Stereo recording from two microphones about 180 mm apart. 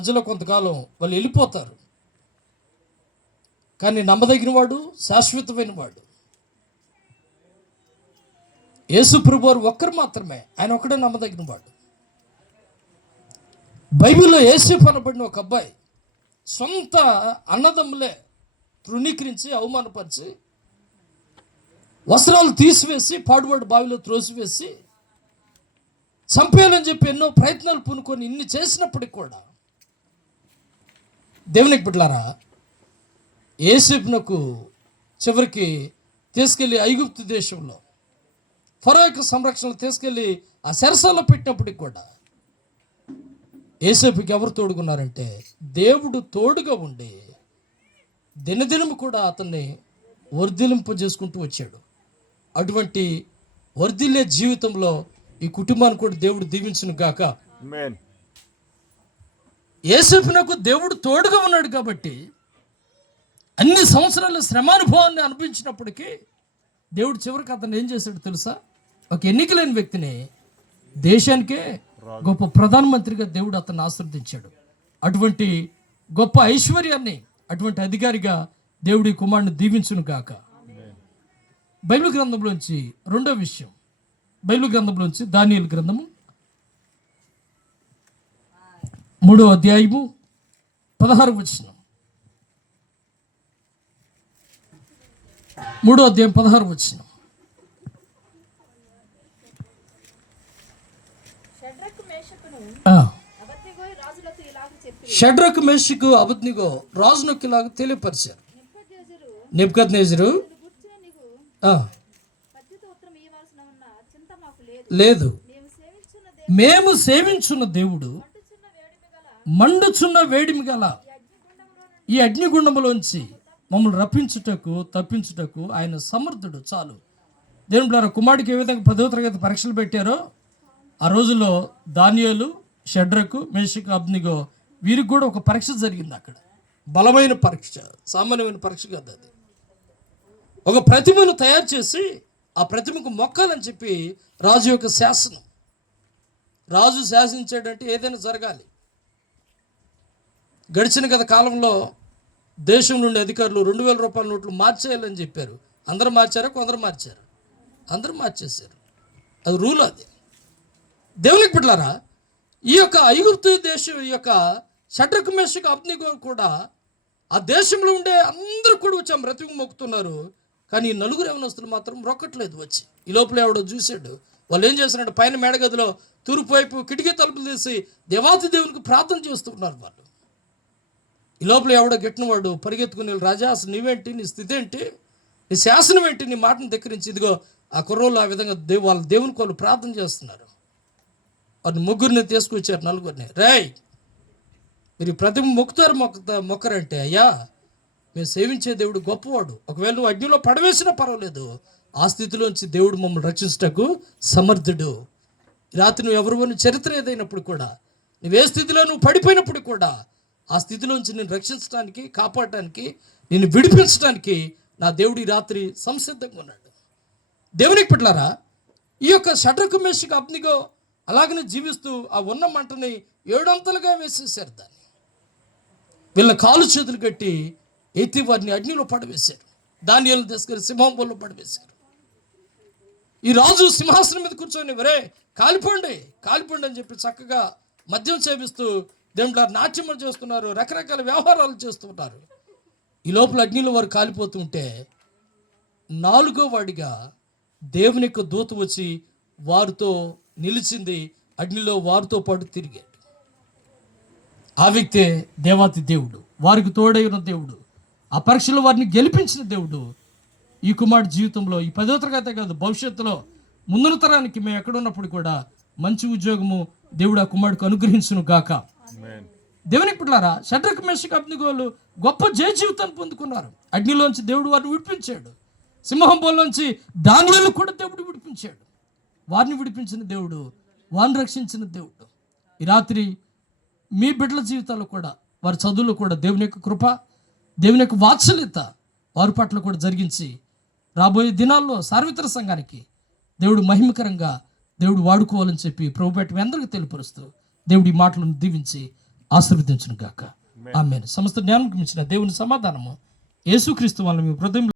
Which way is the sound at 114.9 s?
60° left (ahead or behind).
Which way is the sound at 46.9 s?
50° left (ahead or behind).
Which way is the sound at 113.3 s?
35° left (ahead or behind).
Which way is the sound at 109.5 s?
60° left (ahead or behind).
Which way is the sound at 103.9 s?
30° left (ahead or behind).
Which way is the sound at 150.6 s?
50° left (ahead or behind).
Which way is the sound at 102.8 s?
50° left (ahead or behind).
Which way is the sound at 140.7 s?
45° left (ahead or behind).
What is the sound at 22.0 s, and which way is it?
Speech, 45° left (ahead or behind).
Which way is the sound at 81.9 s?
50° left (ahead or behind).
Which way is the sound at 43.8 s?
50° left (ahead or behind).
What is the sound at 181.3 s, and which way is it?
Speech, 50° left (ahead or behind).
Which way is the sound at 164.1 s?
50° left (ahead or behind).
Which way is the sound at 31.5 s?
50° left (ahead or behind).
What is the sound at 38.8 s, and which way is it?
A man's voice, 50° left (ahead or behind).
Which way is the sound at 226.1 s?
50° left (ahead or behind).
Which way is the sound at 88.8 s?
50° left (ahead or behind).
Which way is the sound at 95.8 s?
50° left (ahead or behind).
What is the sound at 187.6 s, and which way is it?
Speech, 50° left (ahead or behind).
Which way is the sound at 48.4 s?
50° left (ahead or behind).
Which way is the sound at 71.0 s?
55° left (ahead or behind).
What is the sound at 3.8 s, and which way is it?
Speech, 50° left (ahead or behind).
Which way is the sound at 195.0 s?
50° left (ahead or behind).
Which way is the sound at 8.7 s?
50° left (ahead or behind).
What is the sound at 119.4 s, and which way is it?
A man's voice, 50° left (ahead or behind).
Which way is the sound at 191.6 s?
50° left (ahead or behind).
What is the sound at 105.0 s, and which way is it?
Speech, 60° left (ahead or behind).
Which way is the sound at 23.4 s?
45° left (ahead or behind).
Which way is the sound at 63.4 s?
60° left (ahead or behind).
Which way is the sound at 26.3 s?
45° left (ahead or behind).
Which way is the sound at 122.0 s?
50° left (ahead or behind).